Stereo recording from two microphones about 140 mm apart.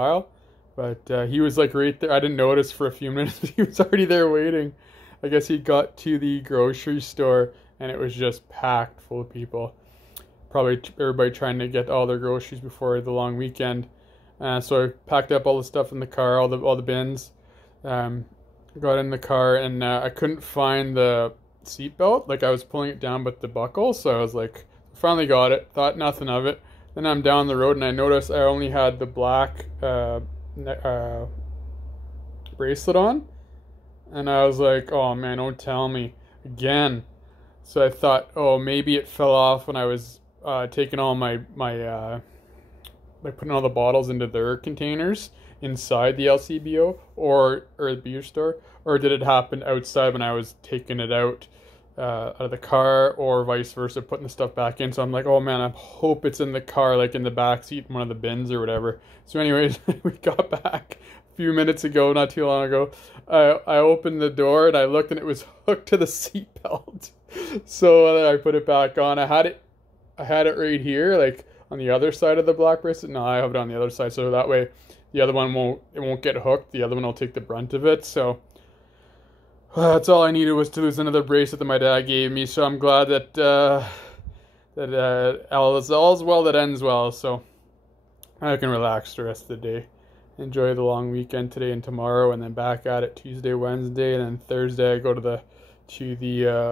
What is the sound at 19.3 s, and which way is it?
Speech, 10° left (ahead or behind).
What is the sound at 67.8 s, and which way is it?
Speech, 10° left (ahead or behind).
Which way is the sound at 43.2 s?
15° left (ahead or behind).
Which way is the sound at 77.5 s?
10° left (ahead or behind).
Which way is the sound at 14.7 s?
10° left (ahead or behind).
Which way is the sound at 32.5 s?
10° left (ahead or behind).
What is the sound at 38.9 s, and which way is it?
Speech, 10° left (ahead or behind).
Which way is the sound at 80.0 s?
10° left (ahead or behind).